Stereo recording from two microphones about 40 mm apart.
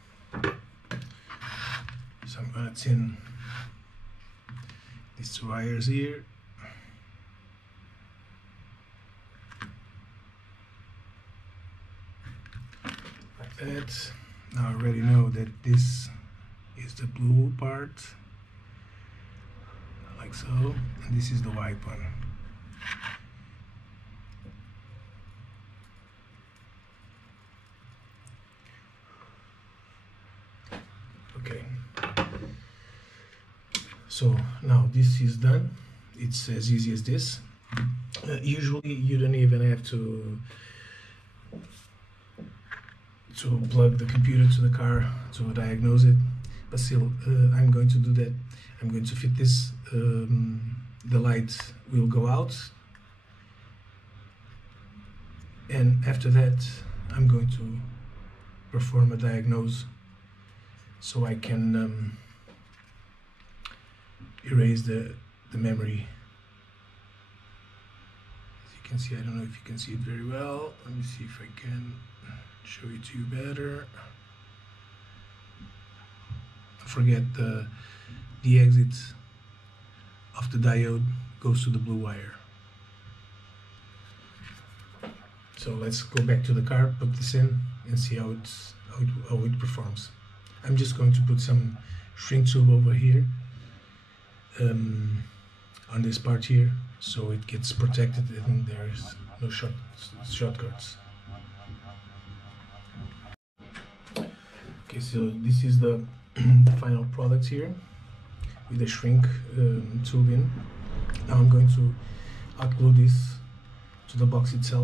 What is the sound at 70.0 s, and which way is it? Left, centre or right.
Speech, centre.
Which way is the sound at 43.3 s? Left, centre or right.
Centre.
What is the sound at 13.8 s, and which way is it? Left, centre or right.
A man's voice, centre.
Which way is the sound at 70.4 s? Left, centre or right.
Centre.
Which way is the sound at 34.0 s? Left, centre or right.
Centre.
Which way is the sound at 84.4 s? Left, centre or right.
Left.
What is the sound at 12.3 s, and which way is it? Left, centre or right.
Vehicle, centre.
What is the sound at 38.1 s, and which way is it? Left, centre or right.
Speech, centre.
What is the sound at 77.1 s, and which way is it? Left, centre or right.
Speech, centre.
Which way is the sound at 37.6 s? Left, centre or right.
Left.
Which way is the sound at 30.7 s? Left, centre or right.
Left.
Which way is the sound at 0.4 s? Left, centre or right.
Centre.